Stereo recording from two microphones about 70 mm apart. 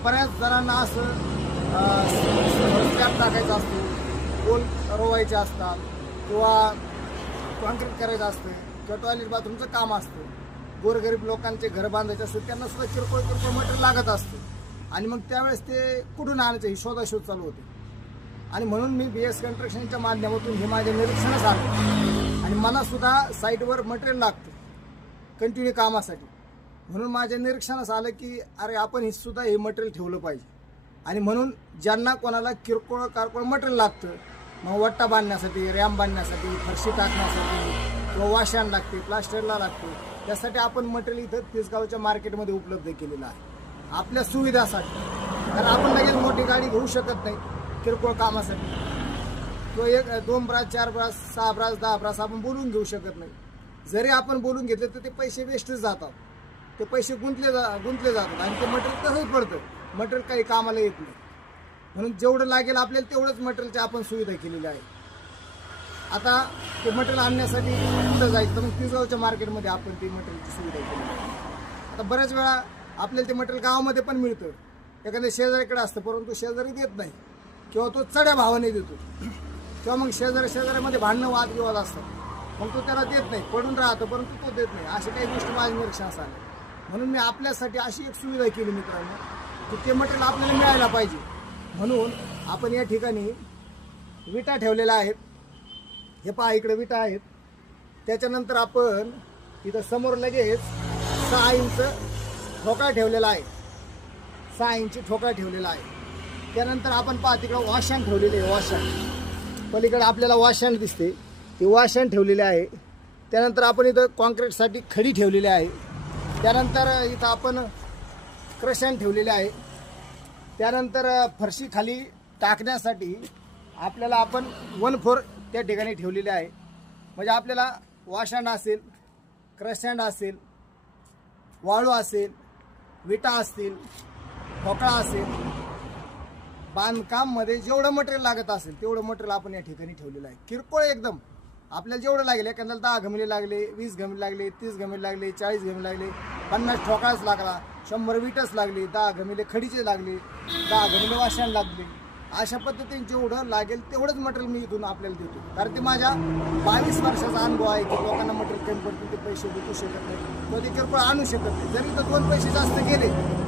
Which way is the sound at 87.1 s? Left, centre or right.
Left.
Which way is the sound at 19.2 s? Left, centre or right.
Left.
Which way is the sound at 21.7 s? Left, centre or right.
Right.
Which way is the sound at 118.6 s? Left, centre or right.
Left.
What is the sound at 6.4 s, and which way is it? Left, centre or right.
Speech, left.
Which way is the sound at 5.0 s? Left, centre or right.
Left.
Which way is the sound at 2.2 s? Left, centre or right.
Right.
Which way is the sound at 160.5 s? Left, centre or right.
Left.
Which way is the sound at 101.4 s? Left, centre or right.
Left.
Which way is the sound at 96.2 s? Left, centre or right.
Left.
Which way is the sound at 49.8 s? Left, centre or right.
Left.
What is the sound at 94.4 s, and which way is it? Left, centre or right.
Speech, left.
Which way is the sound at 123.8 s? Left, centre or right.
Left.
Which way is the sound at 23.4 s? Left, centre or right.
Left.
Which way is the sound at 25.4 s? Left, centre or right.
Left.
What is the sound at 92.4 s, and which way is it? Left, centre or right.
A man's voice, left.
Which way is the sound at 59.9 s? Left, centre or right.
Left.